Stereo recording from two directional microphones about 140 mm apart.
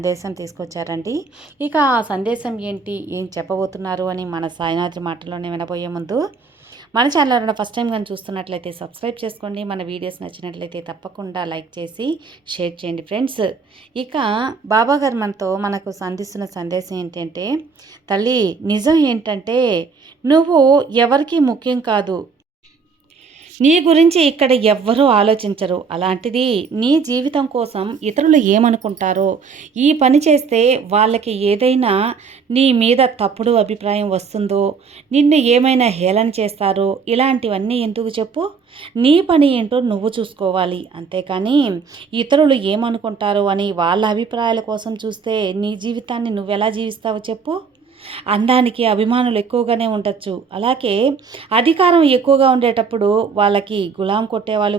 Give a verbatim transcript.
సందేశం తీసుకొచ్చారండి. ఇక ఆ సందేశం ఏంటి, ఏం చెప్పబోతున్నారు అని మన సాయినాథ్ మాటల్లోనే వినబోయే ముందు మన ఛానల్ ఎవరైనా ఫస్ట్ టైం కానీ చూస్తున్నట్లయితే సబ్స్క్రైబ్ చేసుకోండి. మన వీడియోస్ నచ్చినట్లయితే తప్పకుండా లైక్ చేసి షేర్ చేయండి ఫ్రెండ్స్. ఇక బాబాగారు మనతో మనకు అందిస్తున్న సందేశం ఏంటంటే, తల్లి నిజం ఏంటంటే నువ్వు ఎవరికి ముఖ్యం కాదు, నీ గురించి ఇక్కడ ఎవ్వరూ ఆలోచించరు. అలాంటిది నీ జీవితం కోసం ఇతరులు ఏమనుకుంటారో, ఈ పని చేస్తే వాళ్ళకి ఏదైనా నీ మీద తప్పుడు అభిప్రాయం వస్తుందో, నిన్ను ఏమైనా హేళన చేస్తారో, ఇలాంటివన్నీ ఎందుకు చెప్పు? నీ పని ఏంటో నువ్వు చూసుకోవాలి. అంతేకాని ఇతరులు ఏమనుకుంటారో అని వాళ్ళ అభిప్రాయాల కోసం చూస్తే నీ జీవితాన్ని నువ్వెలా జీవిస్తావో చెప్పు? అందానికి అభిమానులు ఎక్కువగానే ఉండొచ్చు, అలాగే అధికారం ఎక్కువగా ఉండేటప్పుడు వాళ్ళకి గులాం కొట్టేవాళ్ళు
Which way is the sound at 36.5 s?
45° right (ahead or behind).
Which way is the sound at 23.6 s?
55° right (ahead or behind).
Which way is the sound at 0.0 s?
20° right (ahead or behind).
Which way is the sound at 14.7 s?
25° right (ahead or behind).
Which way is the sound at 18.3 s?
30° right (ahead or behind).